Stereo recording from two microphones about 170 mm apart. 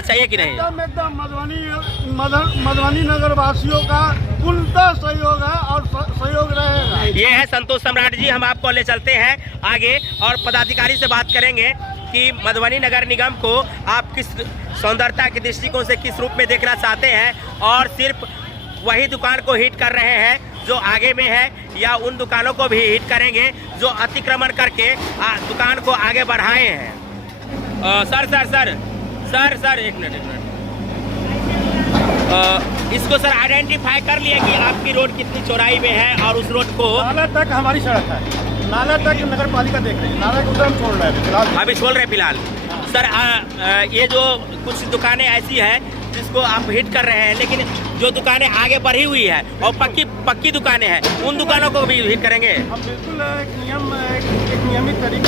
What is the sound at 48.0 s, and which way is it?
A man's voice, 45° right (ahead or behind).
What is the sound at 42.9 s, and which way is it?
A man's voice, 30° right (ahead or behind).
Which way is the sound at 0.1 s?
30° right (ahead or behind).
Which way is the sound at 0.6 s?
10° right (ahead or behind).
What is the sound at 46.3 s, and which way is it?
A man's voice, 20° right (ahead or behind).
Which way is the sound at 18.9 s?
20° right (ahead or behind).